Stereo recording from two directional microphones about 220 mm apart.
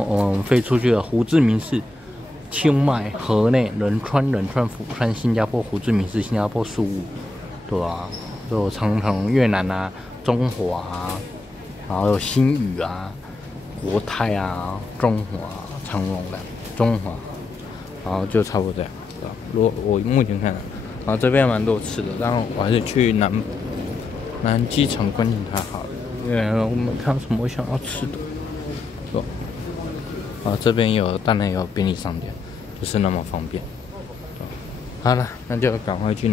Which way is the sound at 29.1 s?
25° left (ahead or behind).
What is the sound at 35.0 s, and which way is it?
Speech, 15° left (ahead or behind).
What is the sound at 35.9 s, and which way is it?
Speech, 25° left (ahead or behind).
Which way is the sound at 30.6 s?
25° left (ahead or behind).